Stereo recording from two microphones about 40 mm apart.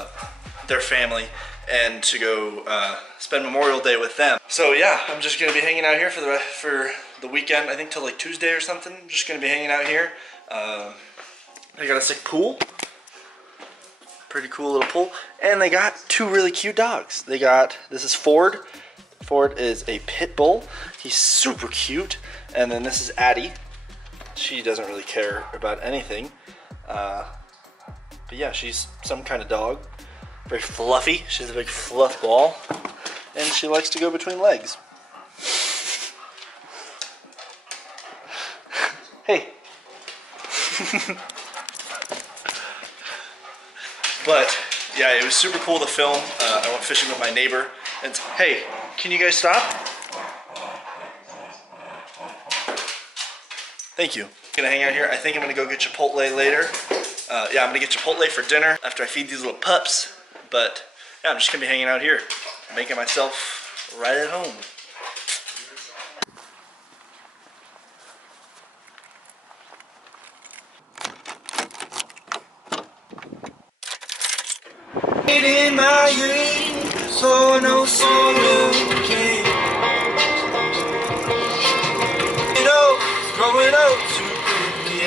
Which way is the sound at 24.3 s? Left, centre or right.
Centre.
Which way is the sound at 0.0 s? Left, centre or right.
Centre.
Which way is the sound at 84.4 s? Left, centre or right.
Centre.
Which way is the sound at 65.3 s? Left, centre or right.
Centre.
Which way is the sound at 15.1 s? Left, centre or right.
Right.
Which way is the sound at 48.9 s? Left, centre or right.
Left.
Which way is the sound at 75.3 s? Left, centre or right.
Centre.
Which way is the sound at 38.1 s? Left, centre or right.
Centre.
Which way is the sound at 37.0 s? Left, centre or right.
Centre.